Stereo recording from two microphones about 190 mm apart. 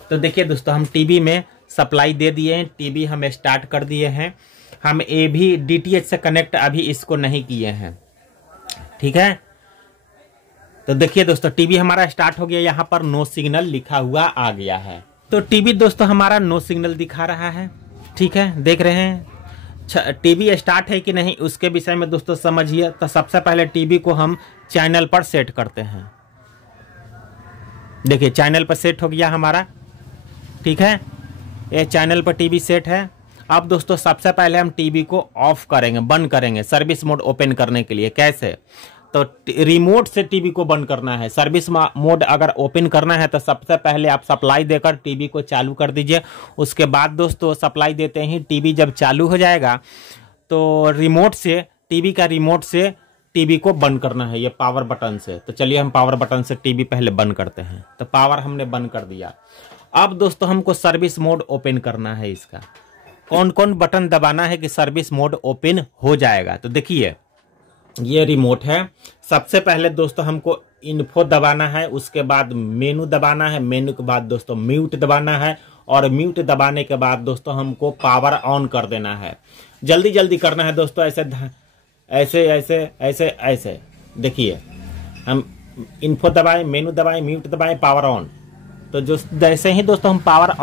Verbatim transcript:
तो देखिए दोस्तों, हम टीवी में सप्लाई दे दिए हैं, टीवी हम स्टार्ट कर दिए हैं। हम ये भी डीटीएच से कनेक्ट अभी इसको नहीं किए हैं, ठीक है। तो देखिए दोस्तों, टीवी हमारा स्टार्ट हो गया, यहाँ पर नो सिग्नल लिखा हुआ आ गया है। तो टीवी दोस्तों हमारा नो सिग्नल दिखा रहा है, ठीक है, देख रहे हैं। टीवी स्टार्ट है कि नहीं उसके विषय में दोस्तों समझिए। तो सबसे पहले टीवी को हम चैनल पर सेट करते हैं। देखिए चैनल पर सेट हो गया हमारा, ठीक है, ये चैनल पर टीवी सेट है। अब दोस्तों सबसे पहले हम टीवी को ऑफ करेंगे, बंद करेंगे सर्विस मोड ओपन करने के लिए। कैसे? तो रिमोट से टीवी को बंद करना है। सर्विस मोड अगर ओपन करना है तो सबसे पहले आप सप्लाई देकर टीवी को चालू कर दीजिए। उसके बाद दोस्तों सप्लाई देते ही टीवी जब चालू हो जाएगा तो रिमोट से, टीवी का रिमोट से टीवी को बंद करना है, ये पावर बटन से। तो चलिए हम पावर बटन से टीवी पहले बंद करते हैं। तो पावर हमने बंद कर दिया। अब दोस्तों हमको सर्विस मोड ओपन करना है। इसका कौन कौन बटन दबाना है कि सर्विस मोड ओपन हो जाएगा? तो देखिए ये रिमोट है। सबसे पहले दोस्तों हमको इन्फो दबाना है, उसके बाद मेनू दबाना है, मेनू के बाद दोस्तों म्यूट दबाना है, और म्यूट दबाने के बाद दोस्तों हमको पावर ऑन कर देना है। जल्दी जल्दी करना है दोस्तों, ऐसे ऐसे ऐसे ऐसे ऐसे। देखिए हम इन्फो दबाएं, मेनू दबाएं, म्यूट दबाएं, पावर ऑन। तो जो जैसे ही दोस्तों हम पावर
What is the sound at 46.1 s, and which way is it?
Speech, 60° left (ahead or behind).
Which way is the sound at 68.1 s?
30° left (ahead or behind).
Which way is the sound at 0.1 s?
60° left (ahead or behind).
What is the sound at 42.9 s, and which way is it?
A man's voice, 60° left (ahead or behind).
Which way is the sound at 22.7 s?
65° left (ahead or behind).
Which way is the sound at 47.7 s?
35° left (ahead or behind).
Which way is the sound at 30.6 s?
60° left (ahead or behind).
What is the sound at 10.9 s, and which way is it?
Speech, 45° left (ahead or behind).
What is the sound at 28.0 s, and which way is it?
A man's voice, 60° left (ahead or behind).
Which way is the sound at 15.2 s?
65° left (ahead or behind).